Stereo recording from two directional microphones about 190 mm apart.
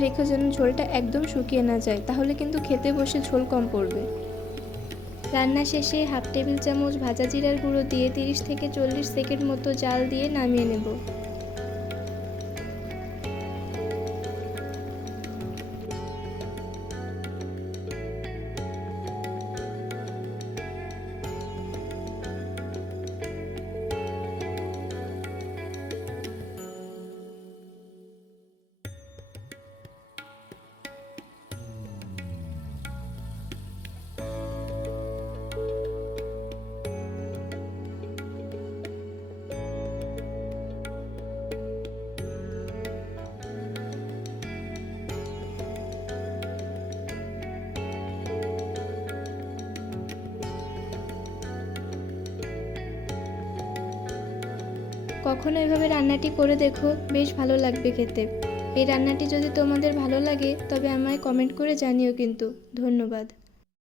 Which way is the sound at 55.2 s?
15° left (ahead or behind).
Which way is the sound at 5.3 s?
15° left (ahead or behind).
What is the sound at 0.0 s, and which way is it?
A woman's voice, 5° left (ahead or behind).